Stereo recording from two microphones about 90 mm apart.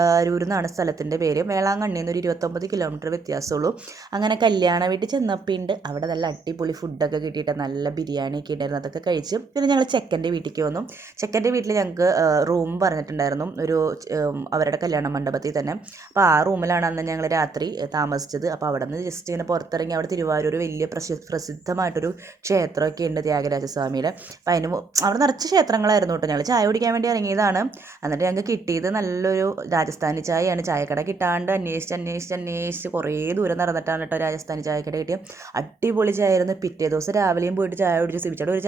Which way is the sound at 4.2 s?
55° right (ahead or behind).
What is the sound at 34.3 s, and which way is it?
Speech, 35° right (ahead or behind).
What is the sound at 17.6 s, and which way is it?
Speech, 50° right (ahead or behind).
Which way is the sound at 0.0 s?
40° right (ahead or behind).